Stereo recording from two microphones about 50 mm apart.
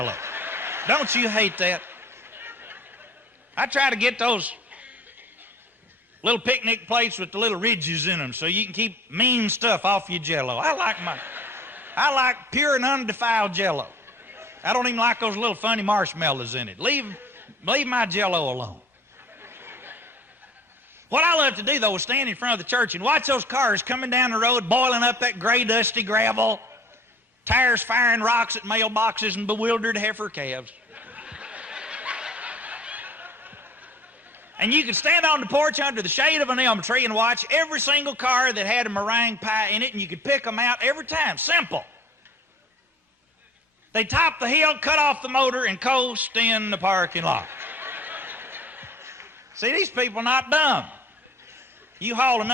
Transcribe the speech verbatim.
Don't you hate that? I try to get those little picnic plates with the little ridges in them so you can keep mean stuff off your Jell-O. I like my, I like pure and undefiled Jell-O. I don't even like those little funny marshmallows in it. Leave, leave my Jell-O alone. What I love to do, though, is stand in front of the church and watch those cars coming down the road, boiling up that gray, dusty gravel, tires firing rocks at mailboxes and bewildered heifer calves. And you can stand on the porch under the shade of an elm tree and watch every single car that had a meringue pie in it, and you could pick them out every time. Simple. They top the hill, cut off the motor, and coast in the parking lot. See, these people are not dumb. You haul enough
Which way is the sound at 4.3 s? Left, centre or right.
Right.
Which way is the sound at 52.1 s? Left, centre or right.
Right.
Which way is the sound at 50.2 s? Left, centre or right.
Right.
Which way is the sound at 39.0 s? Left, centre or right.
Right.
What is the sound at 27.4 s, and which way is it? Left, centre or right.
A man's voice, right.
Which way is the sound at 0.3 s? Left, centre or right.
Right.